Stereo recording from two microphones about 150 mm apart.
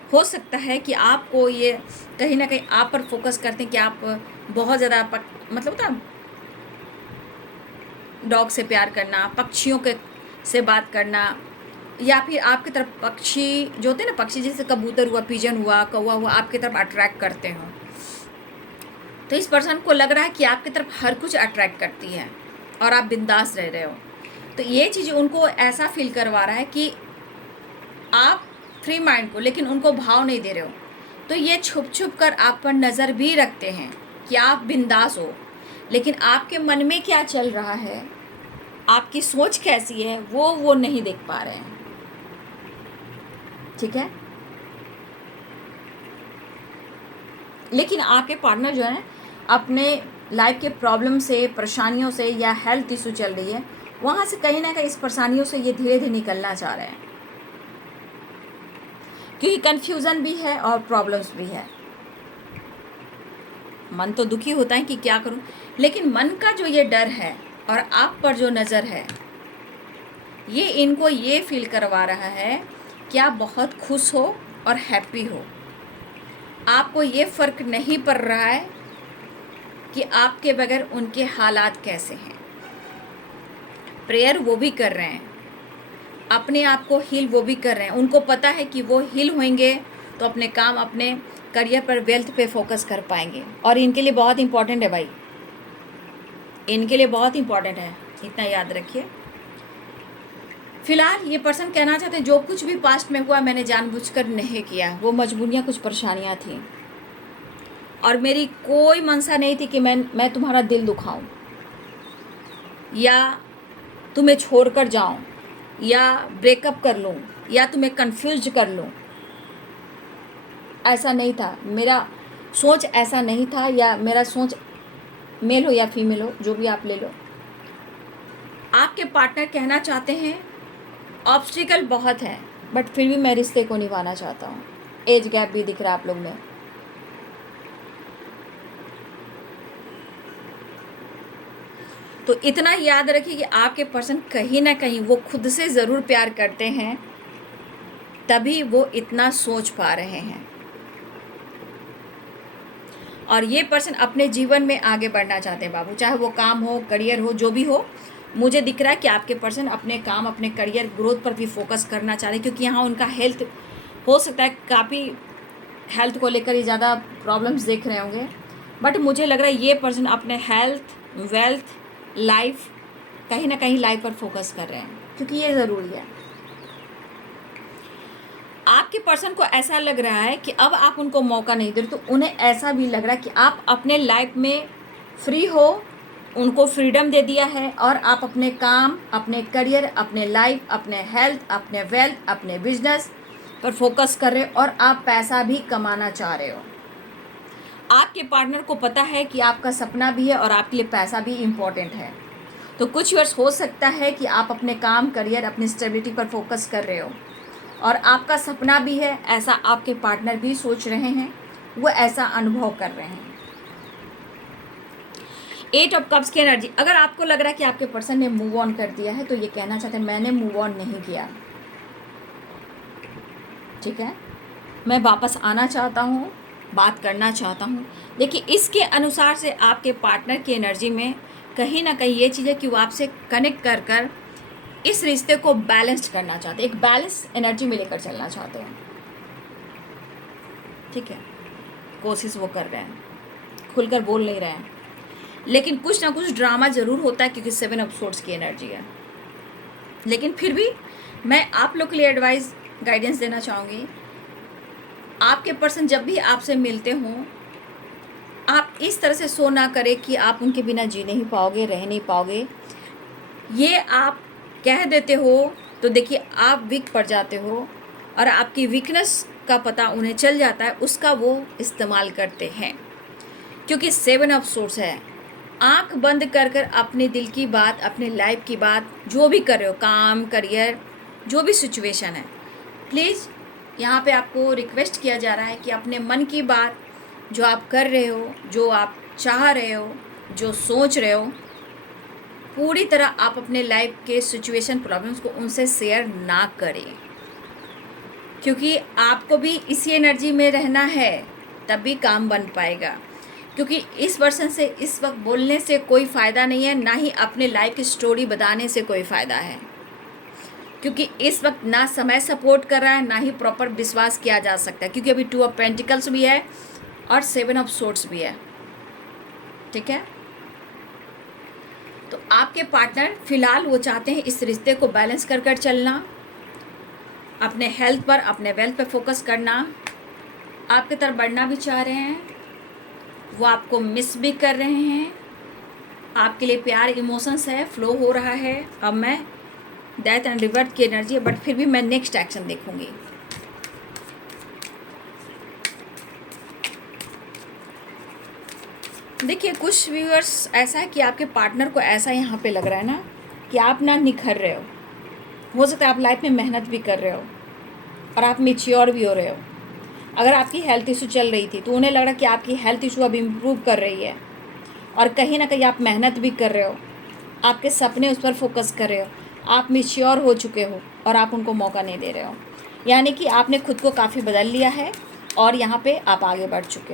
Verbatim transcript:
हो सकता है कि आपको ये कहीं ना कहीं आप पर फोकस करते हैं कि आप बहुत ज़्यादा मतलब ना डॉग से प्यार करना, पक्षियों के से बात करना, या फिर आपकी तरफ पक्षी जो होते हैं ना, पक्षी जैसे कबूतर हुआ, पिजन हुआ, कौवा हुआ, आपकी तरफ अट्रैक्ट करते हो। तो इस पर्सन को लग रहा है कि आपकी तरफ हर कुछ अट्रैक्ट करती है और आप बिंदास रह रहे हो। तो ये चीज़ उनको ऐसा फील करवा रहा है कि आप फ्री माइंड को, लेकिन उनको भाव नहीं दे रहे हो। तो ये छुप छुप कर आप पर नज़र भी रखते हैं कि आप बिंदास हो, लेकिन आपके मन में क्या चल रहा है, आपकी सोच कैसी है, वो वो नहीं देख पा रहे हैं। ठीक है, लेकिन आपके पार्टनर जो है अपने लाइफ के प्रॉब्लम से, परेशानियों से, या हेल्थ इशू चल रही है, वहाँ से कहीं ना कहीं इस परेशानियों से ये धीरे धीरे निकलना चाह रहे हैं, क्योंकि कन्फ्यूज़न भी है और प्रॉब्लम्स भी है। मन तो दुखी होता है कि क्या करूं, लेकिन मन का जो ये डर है और आप पर जो नज़र है, ये इनको ये फील करवा रहा है कि आप बहुत खुश हो और हैप्पी हो। आपको ये फ़र्क नहीं पड़ रहा है कि आपके बगैर उनके हालात कैसे हैं। प्रेयर वो भी कर रहे हैं, अपने आप को हील वो भी कर रहे हैं। उनको पता है कि वो हील होंगे तो अपने काम, अपने करियर पर, वेल्थ पे फोकस कर पाएंगे। और इनके लिए बहुत इम्पॉर्टेंट है भाई, इनके लिए बहुत इम्पॉर्टेंट है, इतना याद रखिए। फिलहाल ये पर्सन कहना चाहते हैं जो कुछ भी पास्ट में हुआ मैंने जानबूझकर नहीं किया, वो मजबूरियाँ, कुछ परेशानियाँ थी और मेरी कोई मंशा नहीं थी कि मैं मैं तुम्हारा दिल दुखाऊं या तुम्हें छोड़कर जाऊं या ब्रेकअप कर लूं या तुम्हें कंफ्यूज कर लूं। ऐसा नहीं था, मेरा सोच ऐसा नहीं था, या मेरा सोच मेल हो या फीमेल हो, जो भी आप ले लो। आपके पार्टनर कहना चाहते हैं ऑब्स्टिकल बहुत है, बट फिर भी मैं रिश्ते को निभाना चाहता हूँ। एज गैप भी दिख रहा है आप लोग में। तो इतना याद रखिए कि आपके पर्सन कहीं ना कहीं वो खुद से ज़रूर प्यार करते हैं, तभी वो इतना सोच पा रहे हैं। और ये पर्सन अपने जीवन में आगे बढ़ना चाहते हैं बाबू, चाहे वो काम हो, करियर हो, जो भी हो। मुझे दिख रहा है कि आपके पर्सन अपने काम, अपने करियर ग्रोथ पर भी फोकस करना चाह रहे हैं, क्योंकि यहाँ उनका हेल्थ हो सकता है काफ़ी हेल्थ को लेकर ही ज़्यादा प्रॉब्लम्स देख रहे होंगे। बट मुझे लग रहा है ये पर्सन अपने हेल्थ, वेल्थ, लाइफ, कहीं ना कहीं लाइफ पर फोकस कर रहे हैं, क्योंकि ये ज़रूरी है। आपके पर्सन को ऐसा लग रहा है कि अब आप उनको मौका नहीं दे रहे, तो उन्हें ऐसा भी लग रहा है कि आप अपने लाइफ में फ्री हो, उनको फ्रीडम दे दिया है और आप अपने काम, अपने करियर, अपने लाइफ, अपने हेल्थ, अपने वेल्थ, अपने बिजनेस पर फोकस कर रहे हो और आप पैसा भी कमाना चाह रहे हो। आपके पार्टनर को पता है कि आपका सपना भी है और आपके लिए पैसा भी इम्पॉर्टेंट है। तो कुछ वर्ष हो सकता है कि आप अपने काम, करियर, अपनी स्टेबिलिटी पर फोकस कर रहे हो और आपका सपना भी है, ऐसा आपके पार्टनर भी सोच रहे हैं, वो ऐसा अनुभव कर रहे हैं। एट ऑफ कप्स की एनर्जी, अगर आपको लग रहा है कि आपके पर्सन ने मूव ऑन कर दिया है तो ये कहना चाहते हैं मैंने मूव ऑन नहीं किया, ठीक है, मैं वापस आना चाहता हूँ, बात करना चाहता हूँ। देखिए इसके अनुसार से आपके पार्टनर की एनर्जी में कहीं ना कहीं ये चीज़ है कि वो आपसे कनेक्ट कर कर इस रिश्ते को बैलेंस्ड करना चाहते हैं, एक बैलेंस एनर्जी में लेकर चलना चाहते हैं, ठीक है। कोशिश वो कर रहे हैं, खुलकर बोल नहीं रहे हैं, लेकिन कुछ ना कुछ ड्रामा ज़रूर होता है क्योंकि सेवन ऑफ सोर्ड्स की एनर्जी है। लेकिन फिर भी मैं आप लोग के लिए एडवाइस, गाइडेंस देना चाहूँगी, आपके पर्सन जब भी आपसे मिलते हों आप इस तरह से शो ना करें कि आप उनके बिना जी नहीं पाओगे, रह नहीं पाओगे। ये आप कह देते हो तो देखिए आप वीक पड़ जाते हो और आपकी वीकनेस का पता उन्हें चल जाता है, उसका वो इस्तेमाल करते हैं क्योंकि सेवन ऑफ सोर्ड्स है। आंख बंद कर कर अपने दिल की बात, अपने लाइफ की बात, जो भी कर रहे हो, काम, करियर, जो भी सिचुएशन है, प्लीज़ यहाँ पे आपको रिक्वेस्ट किया जा रहा है कि अपने मन की बात, जो आप कर रहे हो, जो आप चाह रहे हो, जो सोच रहे हो, पूरी तरह आप अपने लाइफ के सिचुएशन, प्रॉब्लम्स को उनसे शेयर ना करें क्योंकि आपको भी इसी एनर्जी में रहना है, तब भी काम बन पाएगा। क्योंकि इस पर्सन से इस वक्त बोलने से कोई फ़ायदा नहीं है, ना ही अपने लाइफ की स्टोरी बताने से कोई फ़ायदा है क्योंकि इस वक्त ना समय सपोर्ट कर रहा है, ना ही प्रॉपर विश्वास किया जा सकता है क्योंकि अभी टू ऑफ पेंटिकल्स भी है और सेवन ऑफ सोर्ड्स भी है, ठीक है। तो आपके पार्टनर फ़िलहाल वो चाहते हैं इस रिश्ते को बैलेंस कर कर चलना, अपने हेल्थ पर, अपने वेल्थ पर फोकस करना, आपकी तरफ बढ़ना भी चाह रहे हैं, वो आपको मिस भी कर रहे हैं, आपके लिए प्यार, इमोशंस है, फ्लो हो रहा है। अब मैं डेथ एंड रिवर्थ की एनर्जी है बट फिर भी मैं नेक्स्ट एक्शन देखूंगी। देखिए कुछ व्यूअर्स ऐसा है कि आपके पार्टनर को ऐसा यहाँ पे लग रहा है ना कि आप ना निखर रहे हो, हो सकता है आप लाइफ में मेहनत भी कर रहे हो और आप मैच्योर भी हो रहे हो। अगर आपकी हेल्थ इशू चल रही थी तो उन्हें लग रहा कि आपकी हेल्थ इशू अब इम्प्रूव कर रही है और कहीं ना कहीं आप मेहनत भी कर रहे हो, आपके सपने उस पर फोकस कर रहे हो, आप मैच्योर हो चुके हो और आप उनको मौका नहीं दे रहे हो, यानी कि आपने खुद को काफ़ी बदल लिया है और यहाँ पे आप आगे बढ़ चुके हो।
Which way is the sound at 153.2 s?
60° left (ahead or behind).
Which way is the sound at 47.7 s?
25° left (ahead or behind).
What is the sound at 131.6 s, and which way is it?
A woman's voice, 85° left.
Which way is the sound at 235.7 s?
60° left (ahead or behind).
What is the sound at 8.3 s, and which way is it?
A woman's voice, 90° left.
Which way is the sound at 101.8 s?
90° left.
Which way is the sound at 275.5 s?
75° left (ahead or behind).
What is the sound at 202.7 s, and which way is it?
A woman's voice, 35° left (ahead or behind).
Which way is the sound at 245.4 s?
60° left (ahead or behind).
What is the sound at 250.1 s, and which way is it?
A woman's voice, 75° left (ahead or behind).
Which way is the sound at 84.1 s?
90° left.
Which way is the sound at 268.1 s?
75° left (ahead or behind).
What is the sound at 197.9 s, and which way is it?
A woman's voice, 45° left (ahead or behind).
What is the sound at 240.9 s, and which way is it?
A woman's voice, 45° left (ahead or behind).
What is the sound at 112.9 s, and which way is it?
A woman's voice, 65° left (ahead or behind).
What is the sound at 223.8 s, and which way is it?
A woman's voice, 30° left (ahead or behind).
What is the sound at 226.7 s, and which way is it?
A woman's voice, 50° left (ahead or behind).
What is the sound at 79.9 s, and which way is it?
A woman's voice, 90° left.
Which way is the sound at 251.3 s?
90° left.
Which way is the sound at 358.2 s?
40° left (ahead or behind).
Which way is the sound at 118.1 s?
45° left (ahead or behind).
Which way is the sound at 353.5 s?
45° left (ahead or behind).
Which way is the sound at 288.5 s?
90° left.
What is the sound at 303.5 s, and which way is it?
A woman's voice, 90° left.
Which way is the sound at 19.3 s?
90° left.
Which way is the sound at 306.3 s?
90° left.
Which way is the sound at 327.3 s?
90° left.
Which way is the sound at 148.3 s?
60° left (ahead or behind).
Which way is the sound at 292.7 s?
90° left.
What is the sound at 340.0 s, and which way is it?
A woman's voice, 65° left (ahead or behind).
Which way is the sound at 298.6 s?
90° left.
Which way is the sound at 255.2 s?
90° left.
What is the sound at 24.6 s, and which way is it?
A woman's voice, 90° left.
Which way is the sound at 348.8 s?
80° left.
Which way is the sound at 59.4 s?
35° left (ahead or behind).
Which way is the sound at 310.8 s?
90° left.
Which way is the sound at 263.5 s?
90° left.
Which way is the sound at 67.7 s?
90° left.